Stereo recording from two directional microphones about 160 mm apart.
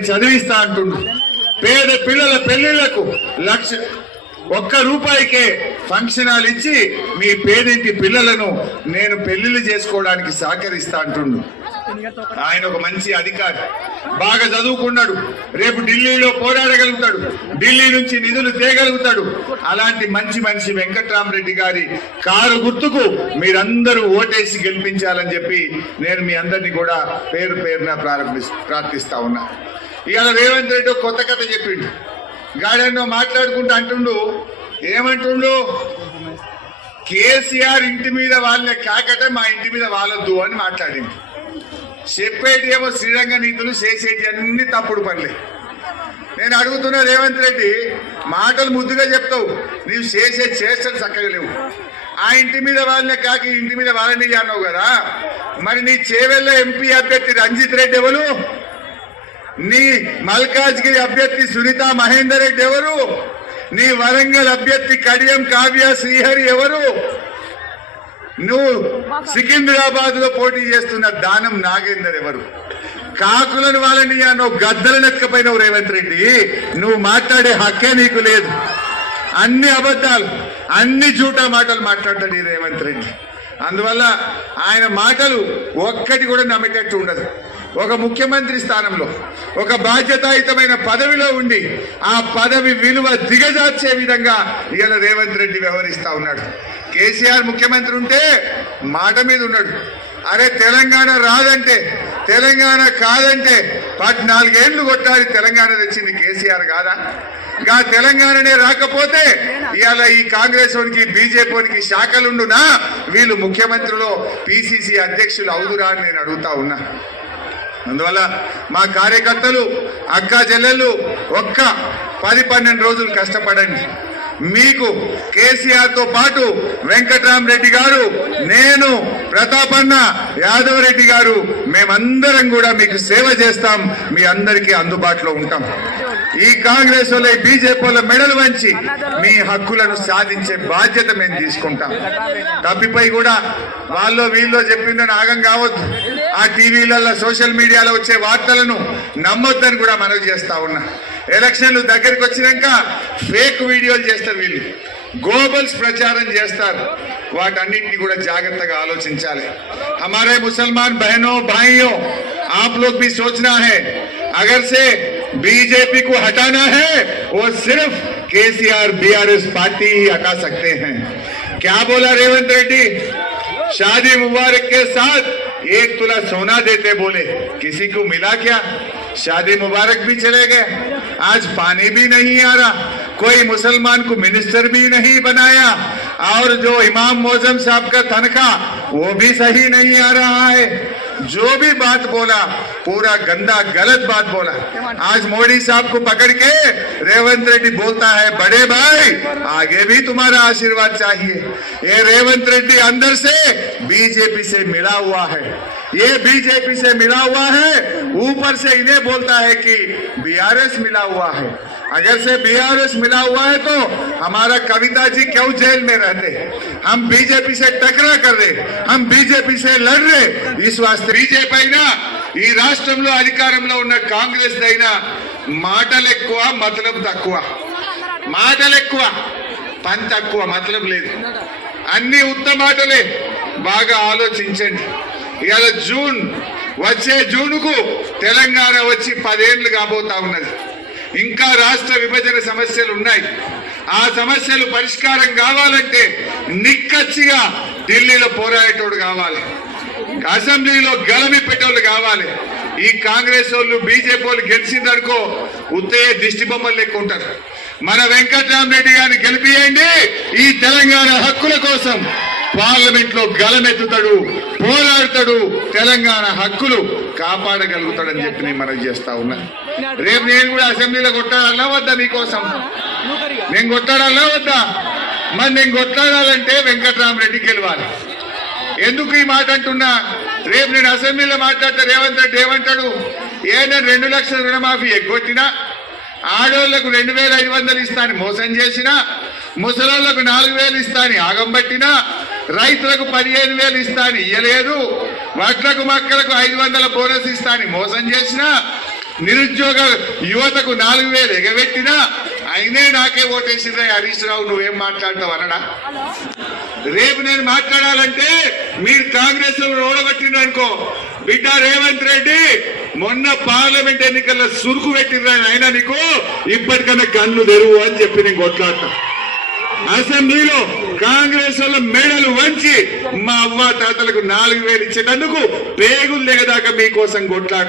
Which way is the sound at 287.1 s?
5° left (ahead or behind).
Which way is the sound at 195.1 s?
25° right (ahead or behind).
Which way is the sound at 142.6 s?
20° right (ahead or behind).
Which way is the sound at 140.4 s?
20° right (ahead or behind).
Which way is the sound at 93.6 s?
15° right (ahead or behind).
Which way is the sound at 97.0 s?
25° right (ahead or behind).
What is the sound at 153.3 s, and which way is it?
A man's voice, 5° right (ahead or behind).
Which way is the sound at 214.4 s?
15° right (ahead or behind).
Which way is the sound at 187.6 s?
25° right (ahead or behind).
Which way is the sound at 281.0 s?
Centre (ahead or behind).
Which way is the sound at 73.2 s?
15° right (ahead or behind).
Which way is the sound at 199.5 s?
20° right (ahead or behind).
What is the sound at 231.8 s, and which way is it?
A man's voice, centre (ahead or behind).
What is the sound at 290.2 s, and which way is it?
A man's voice, centre (ahead or behind).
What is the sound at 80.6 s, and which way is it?
A man's voice, 20° right (ahead or behind).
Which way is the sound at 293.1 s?
Centre (ahead or behind).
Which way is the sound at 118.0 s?
20° right (ahead or behind).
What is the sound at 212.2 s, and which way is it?
A man's voice, 10° right (ahead or behind).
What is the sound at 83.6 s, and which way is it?
A man's voice, 15° right (ahead or behind).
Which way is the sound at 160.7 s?
Centre (ahead or behind).